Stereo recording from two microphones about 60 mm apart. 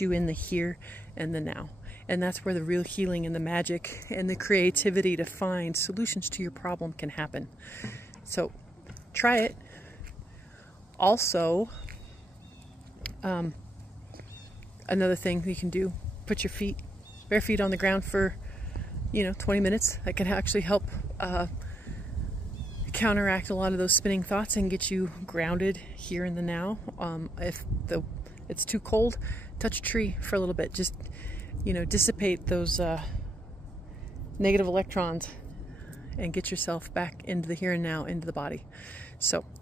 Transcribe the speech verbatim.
you in the here and the now. And that's where the real healing and the magic and the creativity to find solutions to your problem can happen. So try it. Also, um, another thing you can do, put your feet, bare feet on the ground for, you know, twenty minutes. That can actually help uh, counteract a lot of those spinning thoughts and get you grounded here in the now. Um, if the it's too cold, touch a tree for a little bit. Just, you know, dissipate those uh, negative electrons and get yourself back into the here and now, into the body. So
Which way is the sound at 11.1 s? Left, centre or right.
Left.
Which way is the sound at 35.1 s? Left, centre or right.
Left.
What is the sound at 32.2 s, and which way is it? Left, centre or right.
Speech, left.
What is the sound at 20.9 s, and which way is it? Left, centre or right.
Speech, left.